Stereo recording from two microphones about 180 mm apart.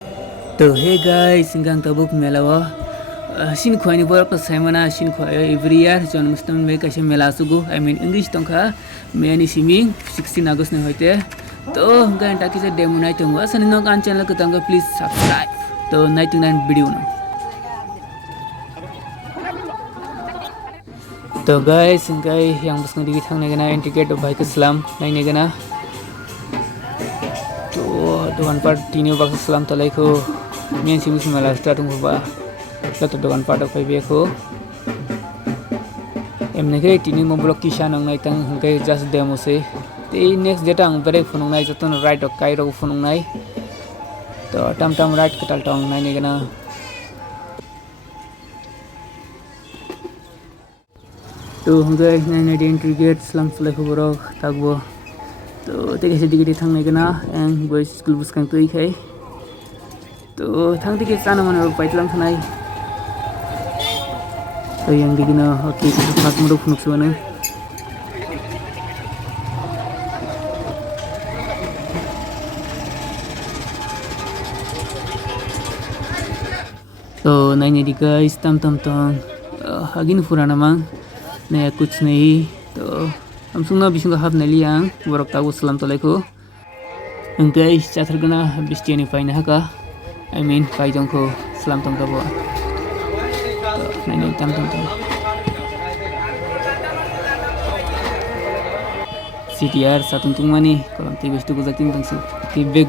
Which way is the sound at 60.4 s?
10° left (ahead or behind).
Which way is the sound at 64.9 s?
15° left (ahead or behind).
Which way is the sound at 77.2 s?
20° left (ahead or behind).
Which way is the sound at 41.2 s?
35° left (ahead or behind).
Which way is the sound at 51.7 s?
15° left (ahead or behind).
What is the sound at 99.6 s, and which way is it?
Speech, 35° left (ahead or behind).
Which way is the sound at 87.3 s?
35° left (ahead or behind).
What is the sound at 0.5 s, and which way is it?
Speech, 65° left (ahead or behind).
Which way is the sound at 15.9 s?
60° left (ahead or behind).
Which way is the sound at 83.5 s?
25° left (ahead or behind).